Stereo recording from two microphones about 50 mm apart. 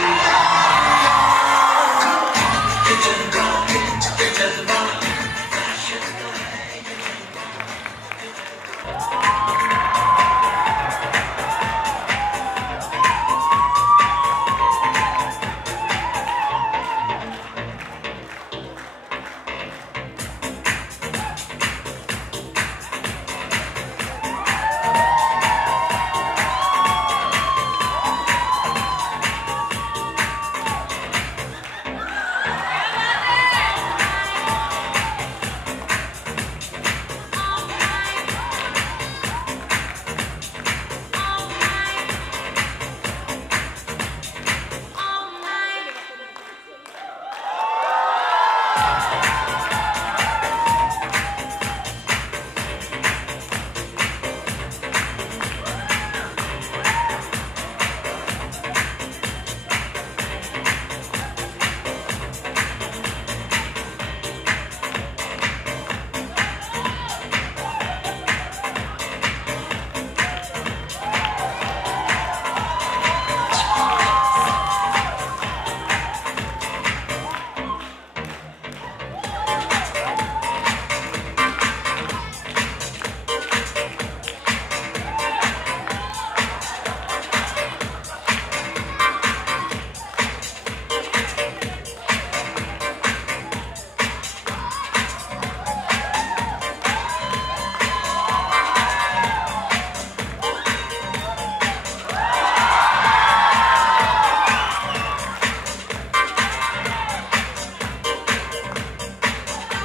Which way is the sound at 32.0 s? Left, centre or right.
Right.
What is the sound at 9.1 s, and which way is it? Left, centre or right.
Music, centre.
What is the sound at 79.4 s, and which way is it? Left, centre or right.
Music, centre.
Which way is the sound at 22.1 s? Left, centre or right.
Centre.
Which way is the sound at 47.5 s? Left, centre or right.
Right.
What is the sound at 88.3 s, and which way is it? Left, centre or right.
Music, centre.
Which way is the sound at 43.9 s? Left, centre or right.
Centre.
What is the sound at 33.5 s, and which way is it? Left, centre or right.
Music, centre.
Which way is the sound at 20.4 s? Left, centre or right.
Centre.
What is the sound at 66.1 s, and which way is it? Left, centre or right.
Music, centre.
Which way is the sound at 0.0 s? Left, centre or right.
Centre.